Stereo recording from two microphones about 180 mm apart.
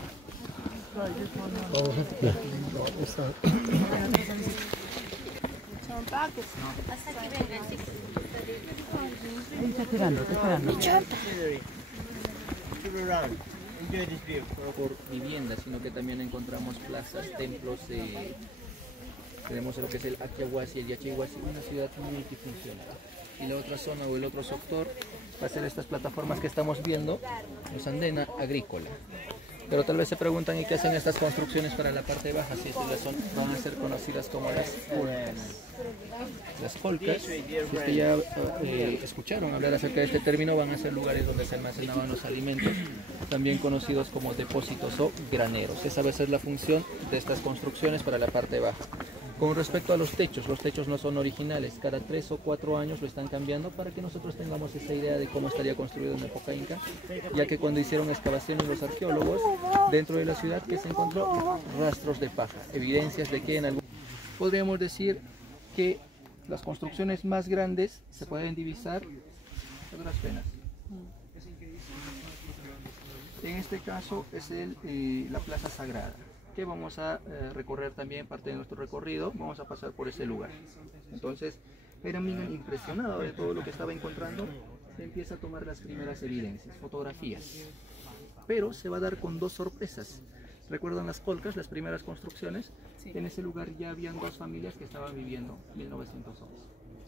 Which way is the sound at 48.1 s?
30° right (ahead or behind).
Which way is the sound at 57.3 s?
20° right (ahead or behind).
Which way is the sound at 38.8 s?
55° right (ahead or behind).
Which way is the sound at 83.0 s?
10° right (ahead or behind).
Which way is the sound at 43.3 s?
35° right (ahead or behind).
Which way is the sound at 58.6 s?
25° right (ahead or behind).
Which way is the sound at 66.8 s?
20° right (ahead or behind).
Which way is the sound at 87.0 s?
10° right (ahead or behind).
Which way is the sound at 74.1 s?
10° right (ahead or behind).